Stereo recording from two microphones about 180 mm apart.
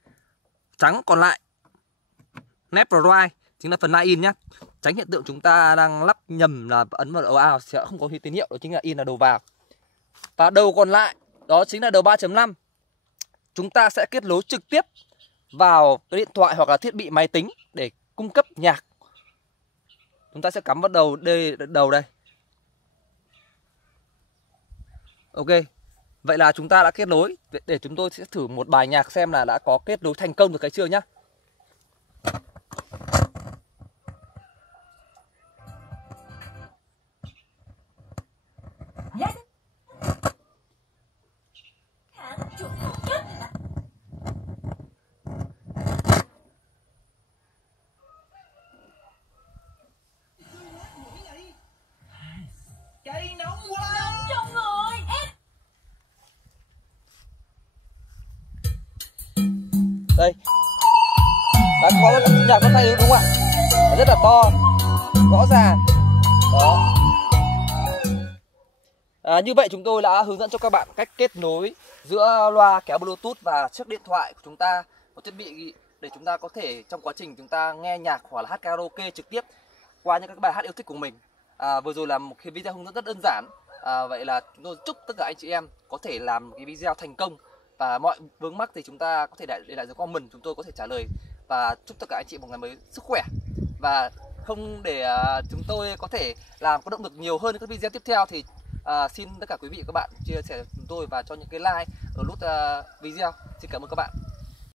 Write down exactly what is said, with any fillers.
Trắng còn lại Nepride chính là phần line in nhá. Tránh hiện tượng chúng ta đang lắp nhầm là ấn vào đầu out sẽ không có tín hiệu, đó chính là in là đầu vào. Và đầu còn lại đó chính là đầu ba chấm năm. Chúng ta sẽ kết nối trực tiếp vào cái điện thoại hoặc là thiết bị máy tính để cung cấp nhạc. Chúng ta sẽ cắm vào đầu đây, đầu đây. Ok. Vậy là chúng ta đã kết nối. Để chúng tôi sẽ thử một bài nhạc xem là đã có kết nối thành công được cái chưa nhá. Cây nóng quá. Nóng trong người em. Đây. Đã có nhạc nó thay đúng không ạ? Rất là to, rõ ràng. Đó. À, như vậy chúng tôi đã hướng dẫn cho các bạn cách kết nối giữa loa kéo Bluetooth và chiếc điện thoại của chúng ta, một thiết bị để chúng ta có thể trong quá trình chúng ta nghe nhạc hoặc là hát karaoke trực tiếp qua những các bài hát yêu thích của mình. À, vừa rồi là một cái video hướng dẫn rất đơn giản. À, vậy là chúng tôi chúc tất cả anh chị em có thể làm một cái video thành công, và mọi vướng mắc thì chúng ta có thể để, để lại dưới comment, chúng tôi có thể trả lời. Và chúc tất cả anh chị một ngày mới sức khỏe, và không để uh, chúng tôi có thể làm có động lực nhiều hơn các video tiếp theo thì uh, xin tất cả quý vị và các bạn chia sẻ chúng tôi và cho những cái like ở nút uh, video. Xin cảm ơn các bạn.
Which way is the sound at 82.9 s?
Centre (ahead or behind).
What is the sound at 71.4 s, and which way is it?
Music, 50° left (ahead or behind).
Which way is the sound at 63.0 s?
15° left (ahead or behind).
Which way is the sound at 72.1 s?
30° left (ahead or behind).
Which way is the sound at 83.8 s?
20° left (ahead or behind).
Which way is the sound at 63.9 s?
30° left (ahead or behind).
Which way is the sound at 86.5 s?
5° left (ahead or behind).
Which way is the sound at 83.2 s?
15° left (ahead or behind).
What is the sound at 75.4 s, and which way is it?
A man's voice, 30° right (ahead or behind).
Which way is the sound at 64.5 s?
20° left (ahead or behind).